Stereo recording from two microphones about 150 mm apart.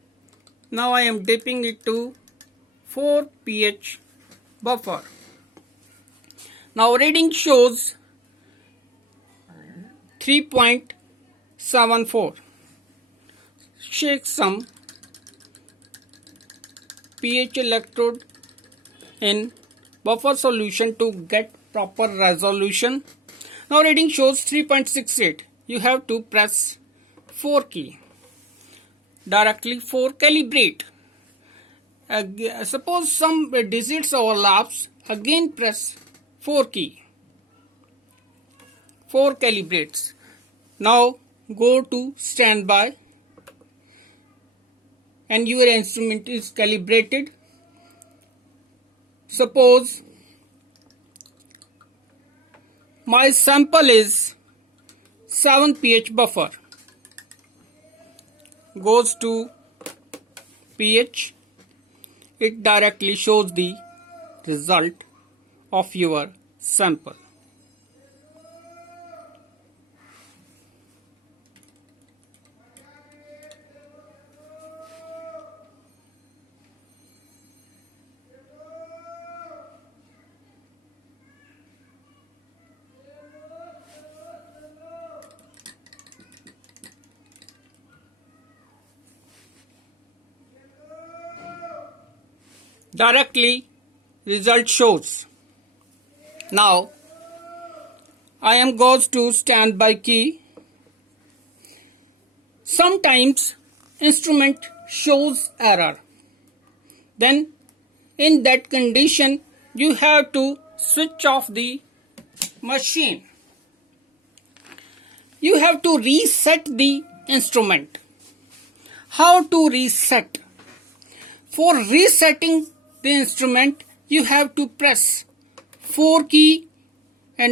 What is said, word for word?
Now I am dipping it to four pH buffer. Now reading shows three point seven four. Shake some pH electrode in buffer solution to get proper resolution. Now reading shows three point six eight. You have to press four key directly for calibrate. Uh, suppose some digits overlaps, again press four key for calibrates. Now go to standby and your instrument is calibrated. Suppose my sample is seven pH buffer, goes to pH, it directly shows the result of your sample. Directly result shows. Now I am goes to standby key. Sometimes instrument shows error. Then in that condition you have to switch off the machine. You have to reset the instrument. How to reset? For resetting the instrument, you have to press four key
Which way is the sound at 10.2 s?
55° right (ahead or behind).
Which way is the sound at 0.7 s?
20° right (ahead or behind).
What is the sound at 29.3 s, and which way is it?
Speech, 40° right (ahead or behind).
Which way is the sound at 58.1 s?
45° right (ahead or behind).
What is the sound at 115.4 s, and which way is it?
A woman's voice, 60° right (ahead or behind).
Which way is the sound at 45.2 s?
65° right (ahead or behind).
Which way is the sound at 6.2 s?
40° right (ahead or behind).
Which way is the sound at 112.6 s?
70° right (ahead or behind).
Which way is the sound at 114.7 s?
40° right (ahead or behind).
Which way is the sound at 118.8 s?
35° right (ahead or behind).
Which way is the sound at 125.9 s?
70° right (ahead or behind).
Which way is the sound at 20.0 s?
50° right (ahead or behind).